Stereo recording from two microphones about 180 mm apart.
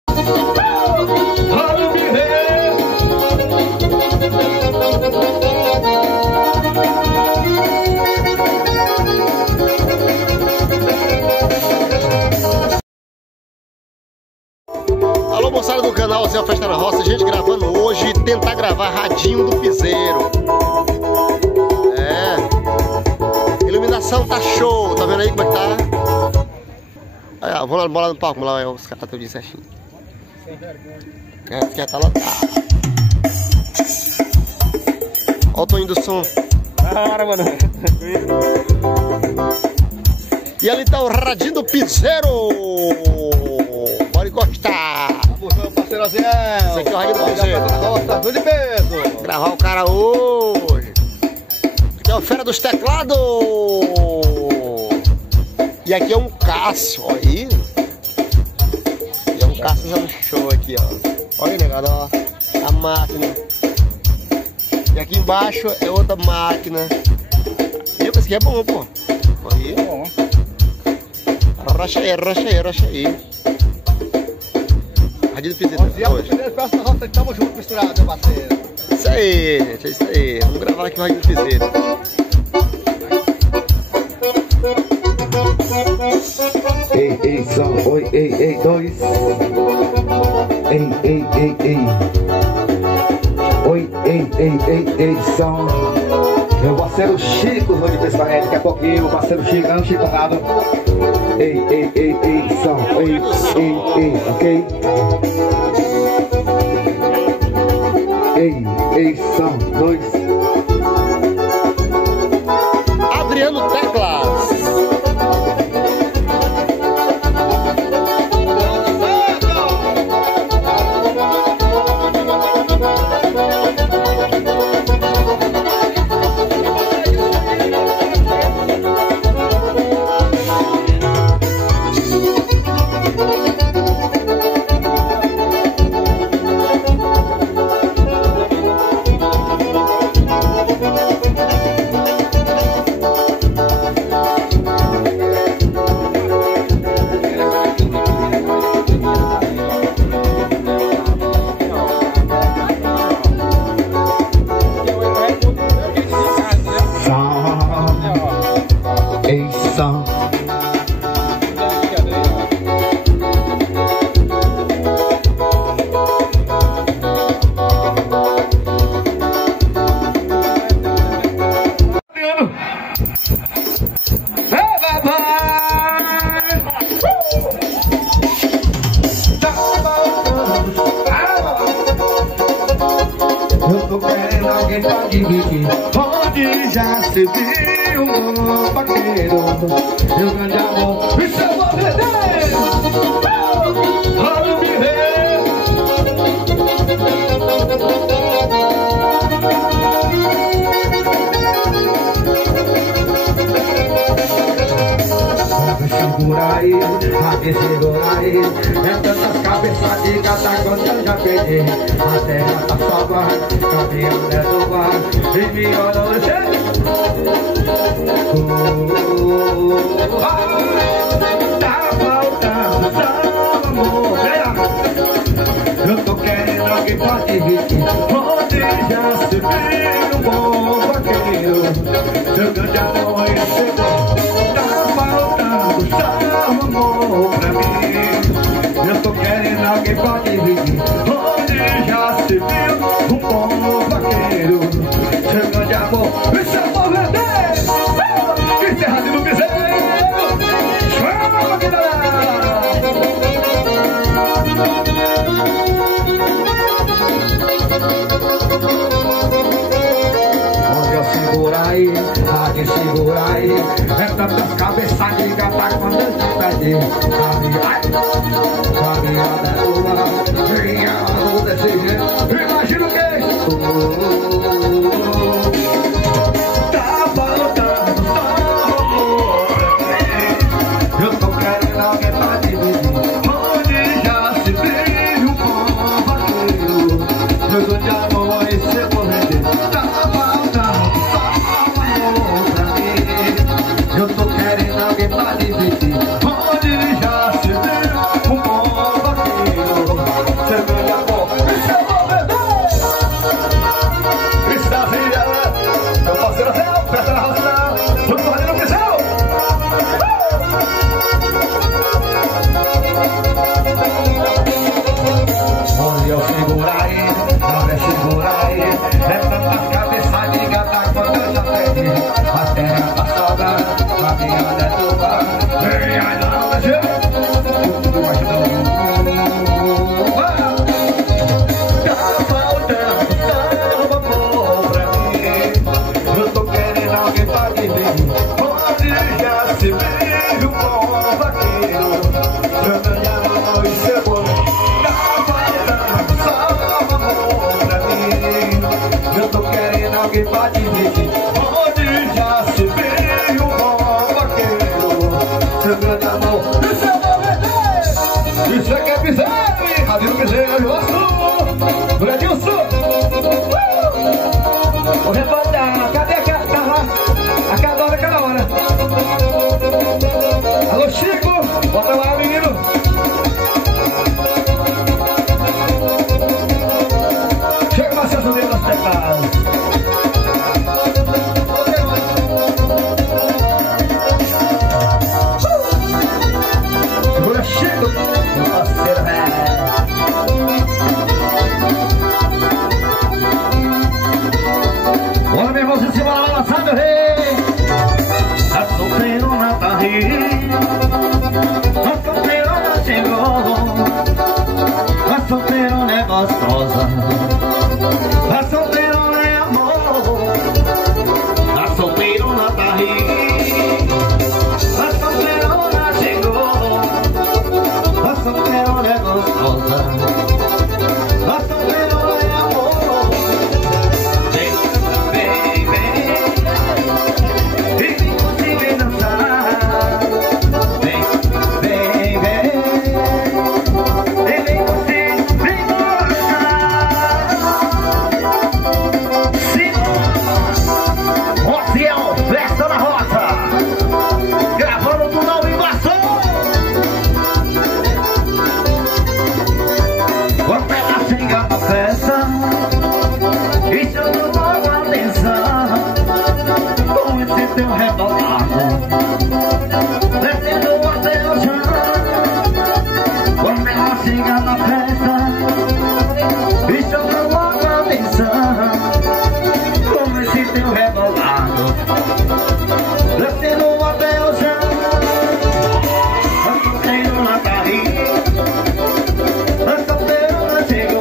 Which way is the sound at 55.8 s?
Centre (ahead or behind).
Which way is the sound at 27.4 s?
5° right (ahead or behind).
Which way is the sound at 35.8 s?
5° right (ahead or behind).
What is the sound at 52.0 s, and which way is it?
Speech, centre (ahead or behind).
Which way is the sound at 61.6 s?
20° left (ahead or behind).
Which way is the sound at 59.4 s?
Centre (ahead or behind).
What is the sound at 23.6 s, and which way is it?
Music, centre (ahead or behind).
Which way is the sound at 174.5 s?
10° right (ahead or behind).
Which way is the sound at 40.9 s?
Centre (ahead or behind).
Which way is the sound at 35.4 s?
15° right (ahead or behind).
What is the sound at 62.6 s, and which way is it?
Music, 30° left (ahead or behind).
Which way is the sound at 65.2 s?
5° left (ahead or behind).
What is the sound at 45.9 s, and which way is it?
Speech, centre (ahead or behind).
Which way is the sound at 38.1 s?
50° left (ahead or behind).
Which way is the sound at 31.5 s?
10° right (ahead or behind).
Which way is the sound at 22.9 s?
25° left (ahead or behind).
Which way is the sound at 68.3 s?
Centre (ahead or behind).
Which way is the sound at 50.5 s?
40° right (ahead or behind).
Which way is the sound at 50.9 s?
50° right (ahead or behind).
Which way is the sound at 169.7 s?
35° left (ahead or behind).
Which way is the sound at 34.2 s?
45° right (ahead or behind).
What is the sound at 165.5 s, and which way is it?
Music, 35° left (ahead or behind).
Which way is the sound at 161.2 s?
40° left (ahead or behind).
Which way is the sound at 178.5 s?
25° left (ahead or behind).